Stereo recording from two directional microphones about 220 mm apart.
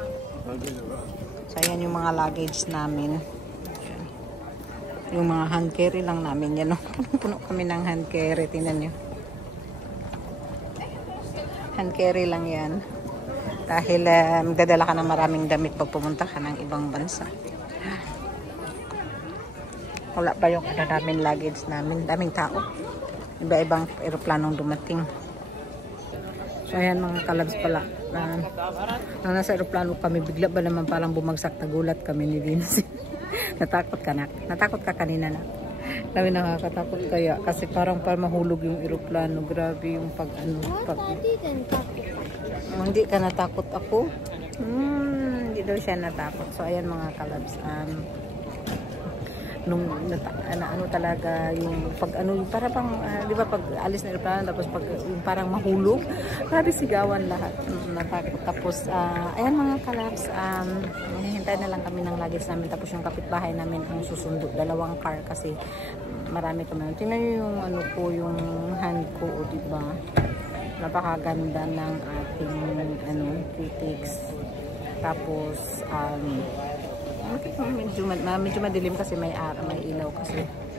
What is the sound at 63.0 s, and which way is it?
Speech, 5° right (ahead or behind).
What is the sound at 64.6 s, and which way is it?
Speech, 10° right (ahead or behind).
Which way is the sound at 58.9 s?
Centre (ahead or behind).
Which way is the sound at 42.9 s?
Centre (ahead or behind).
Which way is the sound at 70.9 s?
5° right (ahead or behind).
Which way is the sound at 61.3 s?
5° right (ahead or behind).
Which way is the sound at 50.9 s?
10° right (ahead or behind).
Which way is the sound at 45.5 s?
10° right (ahead or behind).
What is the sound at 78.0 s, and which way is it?
Speech, 5° right (ahead or behind).